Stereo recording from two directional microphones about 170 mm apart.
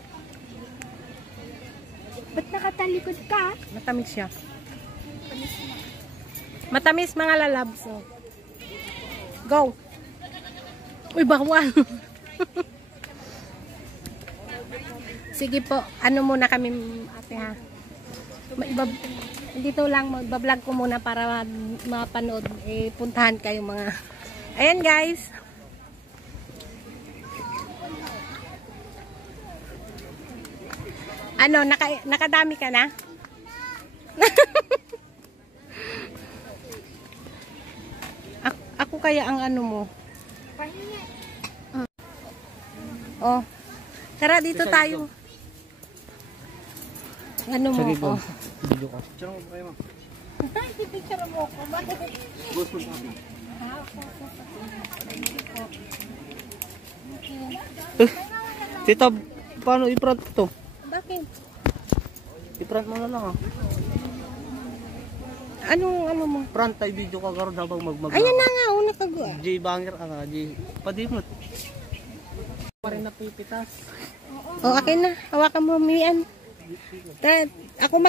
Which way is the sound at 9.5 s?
5° right (ahead or behind).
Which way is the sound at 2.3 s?
45° left (ahead or behind).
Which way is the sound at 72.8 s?
35° right (ahead or behind).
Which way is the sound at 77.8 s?
60° left (ahead or behind).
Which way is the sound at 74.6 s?
20° left (ahead or behind).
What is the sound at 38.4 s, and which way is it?
Duck, 5° left (ahead or behind).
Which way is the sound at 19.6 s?
20° left (ahead or behind).